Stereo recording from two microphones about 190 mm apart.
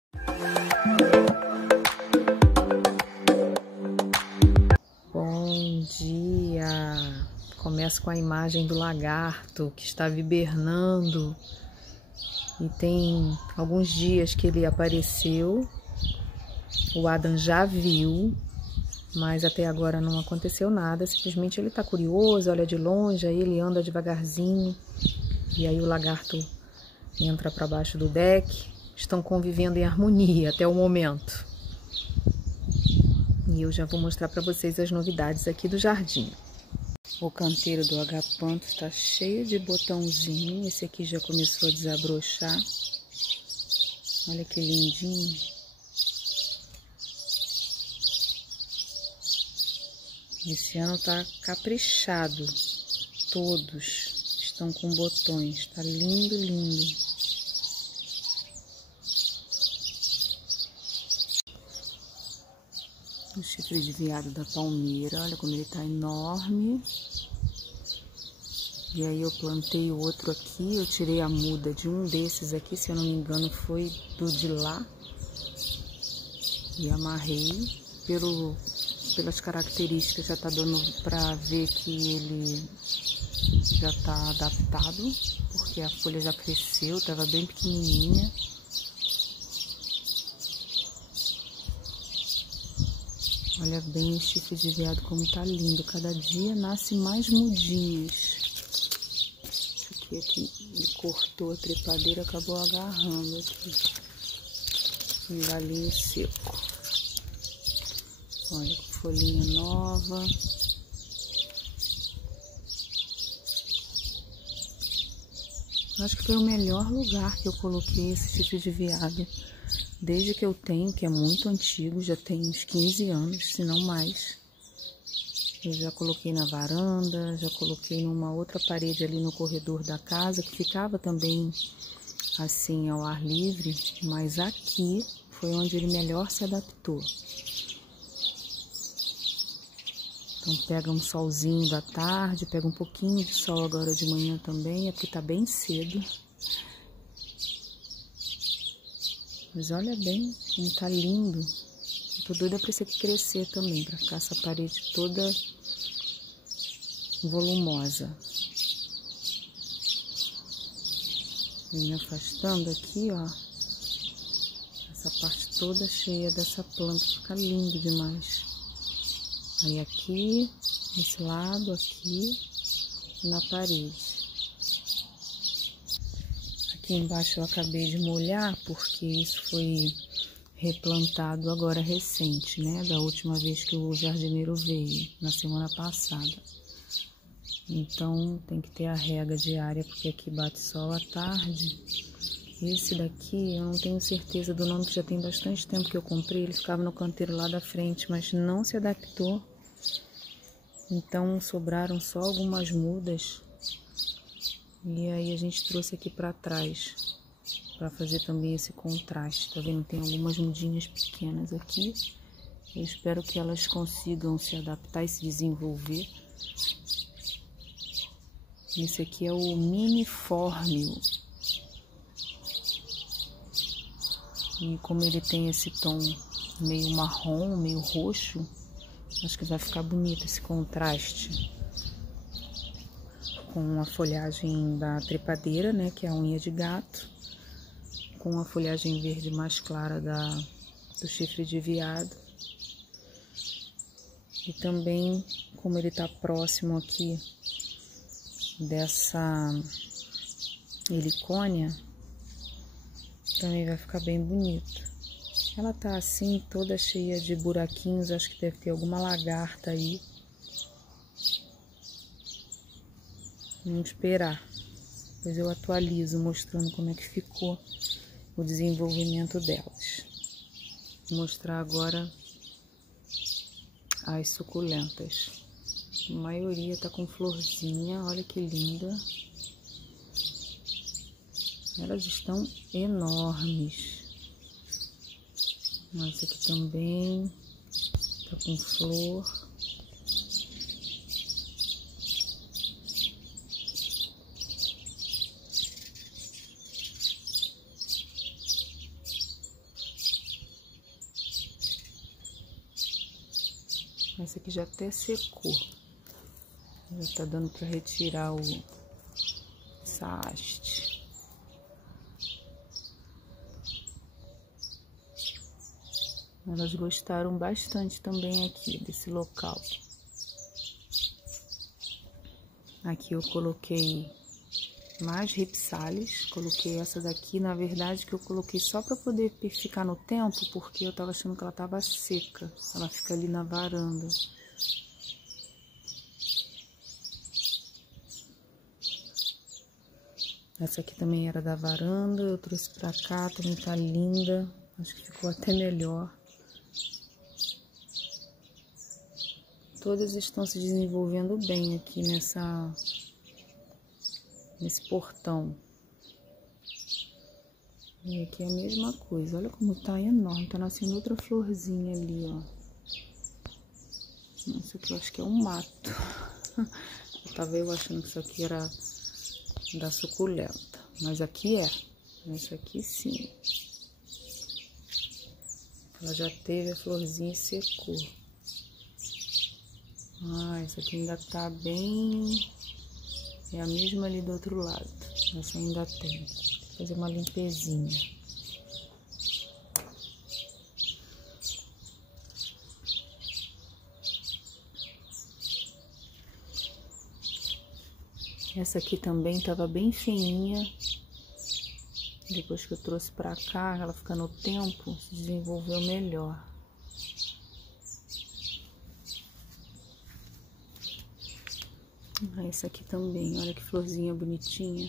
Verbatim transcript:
Bom dia! Começa com a imagem do lagarto que estava hibernando e tem alguns dias que ele apareceu. O Adam já viu, mas até agora não aconteceu nada, simplesmente ele está curioso, olha de longe, aí ele anda devagarzinho e aí o lagarto entra para baixo do deck. Estão convivendo em harmonia até o momento. E eu já vou mostrar para vocês as novidades aqui do jardim. O canteiro do agapanto está cheio de botãozinho, esse aqui já começou a desabrochar. Olha que lindinho. Esse ano tá caprichado, todos estão com botões, tá lindo, lindo. O chifre de veado da palmeira, olha como ele tá enorme. E aí eu plantei o outro aqui, eu tirei a muda de um desses aqui, se eu não me engano foi do de lá. E amarrei pelo... pelas características já tá dando para ver que ele já tá adaptado, porque a folha já cresceu, tava bem pequenininha. Olha bem o chifre de veado como tá lindo, cada dia nasce mais mudinhos. Esse aqui, aqui ele cortou a trepadeira, acabou agarrando aqui. Um galinho seco. Olha que folhinha nova. Acho que foi o melhor lugar que eu coloquei esse chifre de veado. Desde que eu tenho, que é muito antigo, já tem uns quinze anos, se não mais. Eu já coloquei na varanda, já coloquei numa outra parede ali no corredor da casa, que ficava também assim ao ar livre, mas aqui foi onde ele melhor se adaptou. Então pega um solzinho da tarde, pega um pouquinho de sol agora de manhã também, é porque tá bem cedo. Mas olha bem como tá lindo. Eu tô doida pra esse aqui crescer também, pra ficar essa parede toda volumosa. Vem me afastando aqui, ó. Essa parte toda cheia dessa planta, fica lindo demais. Aí aqui, nesse lado, aqui, na parede. Aqui embaixo eu acabei de molhar, porque isso foi replantado agora recente, né? Da última vez que o jardineiro veio, na semana passada. Então tem que ter a rega diária, porque aqui bate sol à tarde. Esse daqui eu não tenho certeza do nome, que já tem bastante tempo que eu comprei. Ele ficava no canteiro lá da frente, mas não se adaptou. Então sobraram só algumas mudas. E aí a gente trouxe aqui pra trás, pra fazer também esse contraste. Tá vendo? Tem algumas mudinhas pequenas aqui. Eu espero que elas consigam se adaptar e se desenvolver. Esse aqui é o Mini-Fórmio. E como ele tem esse tom meio marrom, meio roxo, acho que vai ficar bonito esse contraste com a folhagem da trepadeira, né, que é a unha de gato, com a folhagem verde mais clara da, do chifre de veado. E também, como ele tá próximo aqui dessa helicônia, também vai ficar bem bonito. Ela tá assim, toda cheia de buraquinhos, acho que deve ter alguma lagarta aí. Vamos esperar. Depois eu atualizo mostrando como é que ficou o desenvolvimento delas. Vou mostrar agora as suculentas. A maioria tá com florzinha, olha que linda. Elas estão enormes. Essa aqui também tá com flor. Essa aqui já até secou. Já tá dando para retirar o essa haste. Elas gostaram bastante também aqui desse local. Aqui eu coloquei mais ripsales. Coloquei essa daqui, na verdade, que eu coloquei só para poder ficar no tempo, porque eu tava achando que ela tava seca. Ela fica ali na varanda. Essa aqui também era da varanda, eu trouxe pra cá, também tá linda. Acho que ficou até melhor. Todas estão se desenvolvendo bem aqui nessa, nesse portão. E aqui é a mesma coisa. Olha como tá enorme. Tá nascendo outra florzinha ali, ó. Isso aqui eu acho que é um mato. Eu tava eu achando que isso aqui era da suculenta. Mas aqui é. Essa aqui sim. Ela já teve a florzinha e secou. Ah, essa aqui ainda tá bem... É a mesma ali do outro lado. Essa ainda tem. Vou fazer uma limpezinha. Essa aqui também tava bem feinha. Depois que eu trouxe pra cá, ela fica no tempo, se desenvolveu melhor. Ah, essa aqui também, olha que florzinha bonitinha.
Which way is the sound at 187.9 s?
10° left (ahead or behind).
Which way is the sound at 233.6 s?
10° left (ahead or behind).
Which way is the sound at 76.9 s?
20° left (ahead or behind).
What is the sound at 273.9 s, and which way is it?
Chirp, 10° left (ahead or behind).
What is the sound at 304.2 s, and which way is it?
A woman's voice, 5° left (ahead or behind).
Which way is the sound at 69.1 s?
15° left (ahead or behind).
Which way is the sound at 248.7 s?
15° left (ahead or behind).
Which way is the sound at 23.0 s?
5° left (ahead or behind).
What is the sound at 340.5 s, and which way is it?
Speech, 20° left (ahead or behind).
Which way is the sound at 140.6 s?
15° left (ahead or behind).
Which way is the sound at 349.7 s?
25° left (ahead or behind).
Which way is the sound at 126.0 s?
15° left (ahead or behind).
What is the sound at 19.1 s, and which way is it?
Speech, 10° left (ahead or behind).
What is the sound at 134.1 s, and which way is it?
Speech, 10° left (ahead or behind).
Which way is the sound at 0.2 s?
15° left (ahead or behind).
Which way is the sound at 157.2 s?
10° left (ahead or behind).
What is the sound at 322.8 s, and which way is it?
Speech, 10° left (ahead or behind).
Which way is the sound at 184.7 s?
15° left (ahead or behind).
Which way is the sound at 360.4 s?
5° left (ahead or behind).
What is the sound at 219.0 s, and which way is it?
Speech, 10° left (ahead or behind).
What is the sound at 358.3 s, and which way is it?
Speech, 15° left (ahead or behind).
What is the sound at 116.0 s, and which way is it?
Speech, 10° left (ahead or behind).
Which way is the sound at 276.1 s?
5° left (ahead or behind).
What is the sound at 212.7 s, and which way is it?
Speech, 10° left (ahead or behind).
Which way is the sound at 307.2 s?
10° left (ahead or behind).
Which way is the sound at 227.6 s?
20° left (ahead or behind).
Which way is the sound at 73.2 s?
5° left (ahead or behind).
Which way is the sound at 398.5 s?
10° left (ahead or behind).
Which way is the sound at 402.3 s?
10° left (ahead or behind).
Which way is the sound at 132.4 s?
10° left (ahead or behind).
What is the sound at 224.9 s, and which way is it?
Speech, 20° left (ahead or behind).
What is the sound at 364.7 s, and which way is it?
Speech, 5° left (ahead or behind).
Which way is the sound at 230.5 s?
5° left (ahead or behind).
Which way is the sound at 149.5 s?
10° left (ahead or behind).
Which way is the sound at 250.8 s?
15° left (ahead or behind).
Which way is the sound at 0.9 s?
Centre (ahead or behind).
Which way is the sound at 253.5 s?
10° left (ahead or behind).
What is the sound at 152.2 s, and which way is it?
Speech, 15° left (ahead or behind).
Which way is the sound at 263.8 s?
10° left (ahead or behind).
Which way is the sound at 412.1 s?
15° left (ahead or behind).